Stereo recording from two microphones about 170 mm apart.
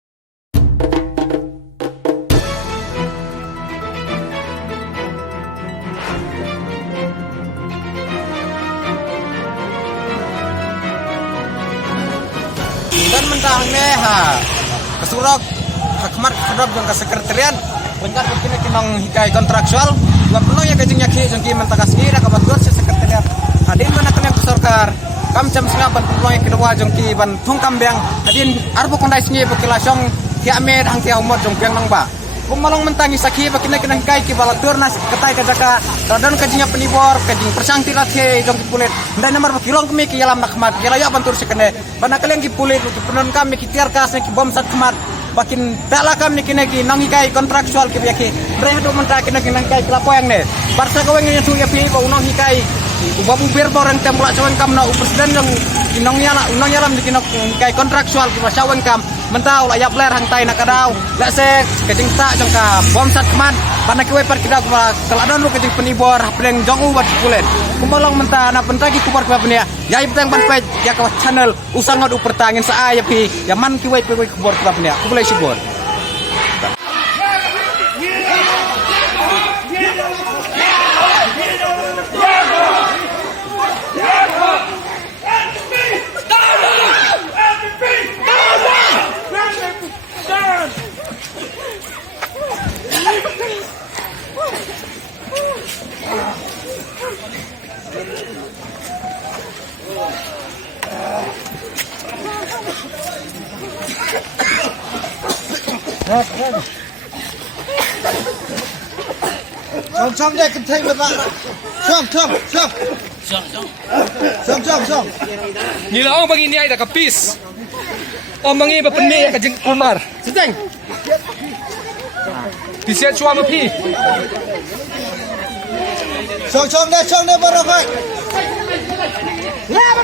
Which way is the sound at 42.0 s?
15° left (ahead or behind).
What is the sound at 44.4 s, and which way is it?
Speech, 20° left (ahead or behind).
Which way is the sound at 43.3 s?
Centre (ahead or behind).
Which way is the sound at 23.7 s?
Centre (ahead or behind).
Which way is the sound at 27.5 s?
20° left (ahead or behind).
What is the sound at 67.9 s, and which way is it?
Speech, 10° left (ahead or behind).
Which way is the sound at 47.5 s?
20° left (ahead or behind).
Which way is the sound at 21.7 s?
Centre (ahead or behind).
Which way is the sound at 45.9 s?
Centre (ahead or behind).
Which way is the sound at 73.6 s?
10° left (ahead or behind).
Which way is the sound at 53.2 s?
Centre (ahead or behind).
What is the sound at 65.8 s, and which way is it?
Speech, centre (ahead or behind).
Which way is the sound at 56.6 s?
Centre (ahead or behind).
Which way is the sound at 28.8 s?
Centre (ahead or behind).